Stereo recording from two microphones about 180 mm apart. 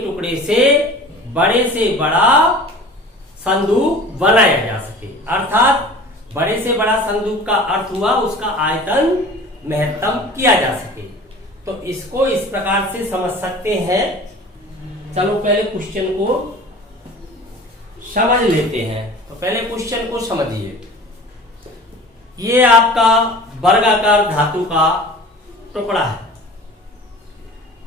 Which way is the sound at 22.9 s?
Centre (ahead or behind).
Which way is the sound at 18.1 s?
50° right (ahead or behind).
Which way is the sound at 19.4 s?
15° right (ahead or behind).